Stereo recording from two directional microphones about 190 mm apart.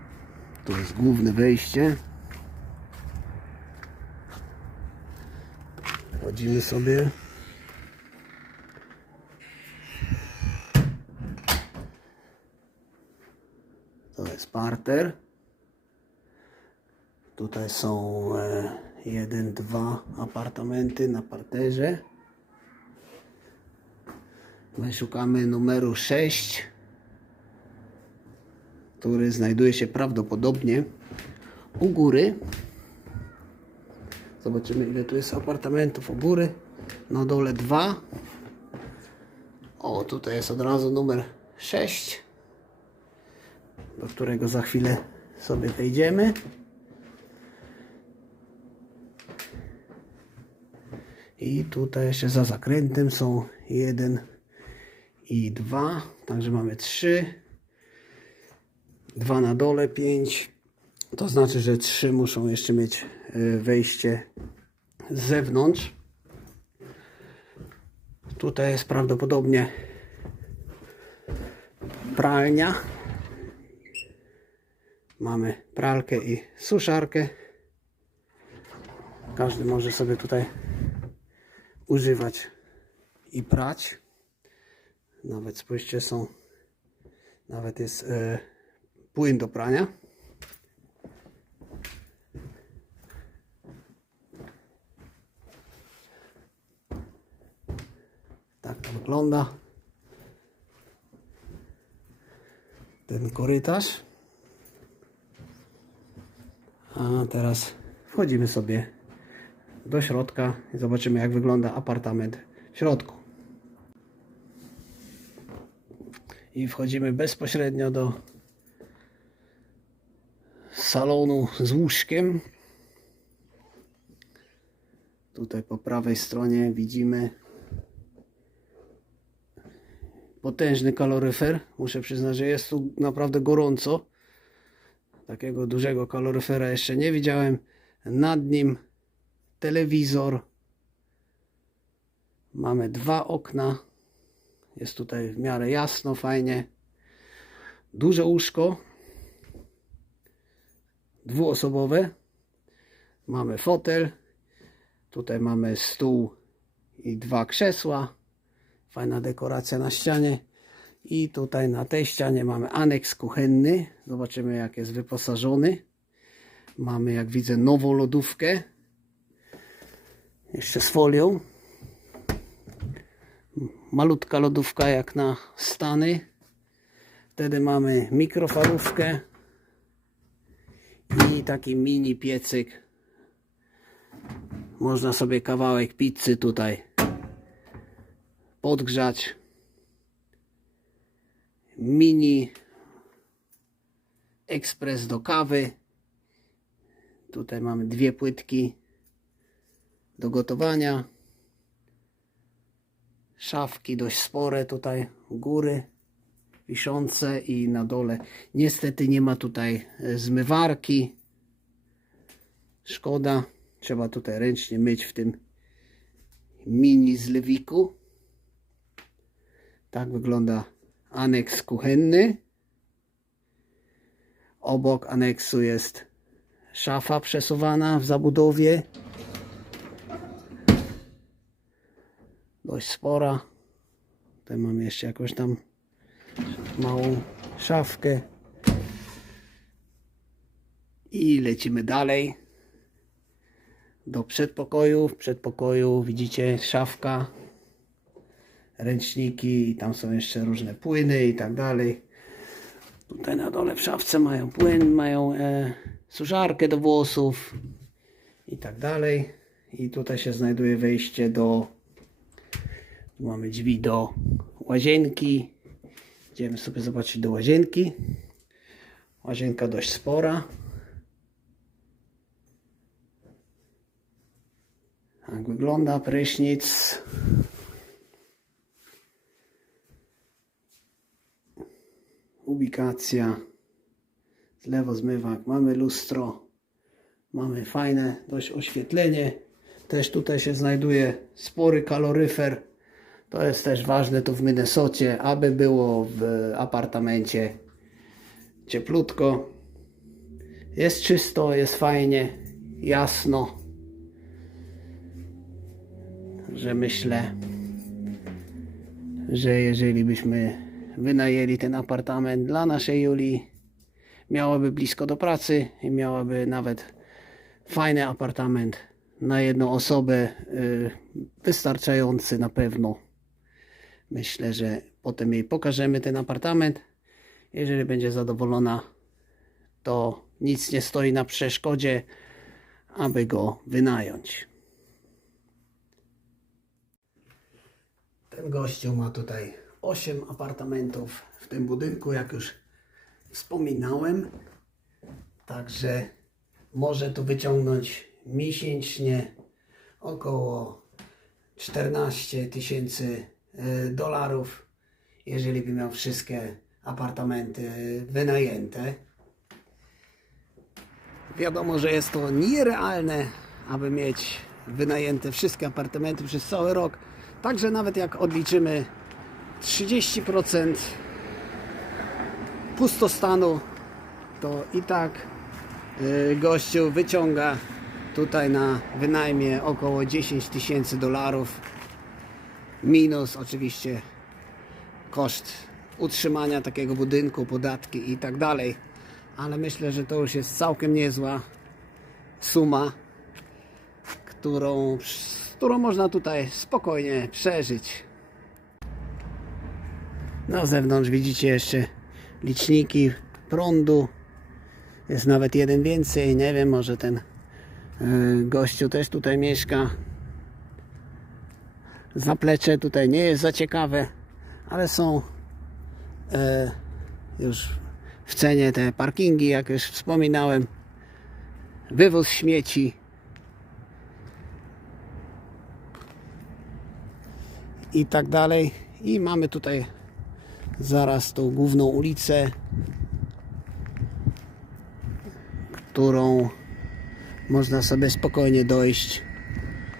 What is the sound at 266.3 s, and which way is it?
Speech, 5° left (ahead or behind).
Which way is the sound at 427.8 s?
25° left (ahead or behind).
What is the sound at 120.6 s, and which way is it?
Speech, 5° right (ahead or behind).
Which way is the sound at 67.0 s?
Centre (ahead or behind).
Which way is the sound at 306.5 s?
10° left (ahead or behind).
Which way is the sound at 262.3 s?
15° left (ahead or behind).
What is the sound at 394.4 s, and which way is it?
Speech, centre (ahead or behind).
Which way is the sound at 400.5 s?
10° left (ahead or behind).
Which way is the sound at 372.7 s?
Centre (ahead or behind).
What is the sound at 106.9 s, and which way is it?
Speech, 30° left (ahead or behind).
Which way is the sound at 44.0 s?
10° left (ahead or behind).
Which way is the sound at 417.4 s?
25° left (ahead or behind).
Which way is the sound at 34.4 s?
25° right (ahead or behind).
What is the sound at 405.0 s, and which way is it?
Speech, 10° left (ahead or behind).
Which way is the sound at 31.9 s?
5° right (ahead or behind).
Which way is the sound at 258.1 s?
5° left (ahead or behind).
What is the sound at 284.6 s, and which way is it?
Speech, centre (ahead or behind).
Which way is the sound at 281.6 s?
Centre (ahead or behind).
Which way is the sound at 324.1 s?
Centre (ahead or behind).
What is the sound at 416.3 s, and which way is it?
Speech, 20° left (ahead or behind).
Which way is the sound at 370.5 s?
5° left (ahead or behind).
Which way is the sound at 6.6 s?
15° left (ahead or behind).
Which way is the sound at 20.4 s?
Centre (ahead or behind).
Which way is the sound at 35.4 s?
5° right (ahead or behind).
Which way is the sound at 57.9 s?
5° left (ahead or behind).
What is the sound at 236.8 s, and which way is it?
Speech, 15° left (ahead or behind).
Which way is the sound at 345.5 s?
Centre (ahead or behind).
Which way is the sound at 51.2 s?
5° left (ahead or behind).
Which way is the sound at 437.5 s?
15° left (ahead or behind).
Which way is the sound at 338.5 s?
5° left (ahead or behind).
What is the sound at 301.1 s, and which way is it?
Speech, 10° right (ahead or behind).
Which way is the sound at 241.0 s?
5° left (ahead or behind).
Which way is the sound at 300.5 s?
Centre (ahead or behind).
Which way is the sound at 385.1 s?
Centre (ahead or behind).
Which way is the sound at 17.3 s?
20° left (ahead or behind).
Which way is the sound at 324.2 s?
Centre (ahead or behind).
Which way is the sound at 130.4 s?
5° left (ahead or behind).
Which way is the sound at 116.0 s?
5° left (ahead or behind).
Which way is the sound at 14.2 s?
15° left (ahead or behind).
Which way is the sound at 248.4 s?
10° left (ahead or behind).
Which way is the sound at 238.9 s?
Centre (ahead or behind).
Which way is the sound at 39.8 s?
Centre (ahead or behind).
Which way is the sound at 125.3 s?
Centre (ahead or behind).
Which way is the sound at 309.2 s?
10° right (ahead or behind).